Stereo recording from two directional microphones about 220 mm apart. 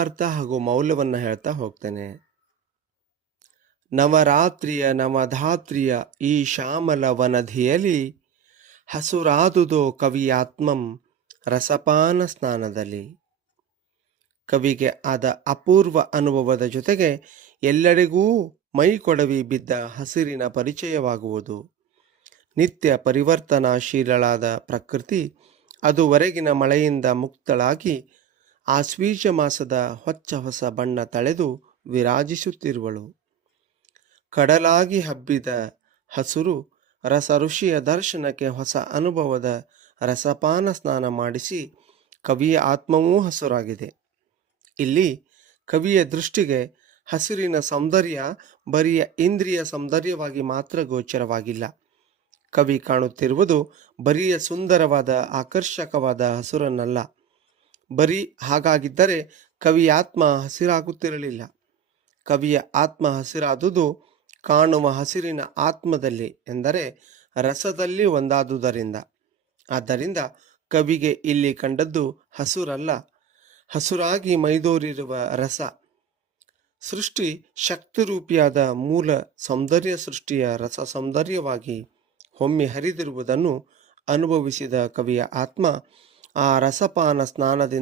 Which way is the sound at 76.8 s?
35° right (ahead or behind).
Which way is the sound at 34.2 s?
35° right (ahead or behind).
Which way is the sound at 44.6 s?
35° right (ahead or behind).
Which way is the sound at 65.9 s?
35° right (ahead or behind).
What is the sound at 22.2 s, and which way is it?
Speech, 35° right (ahead or behind).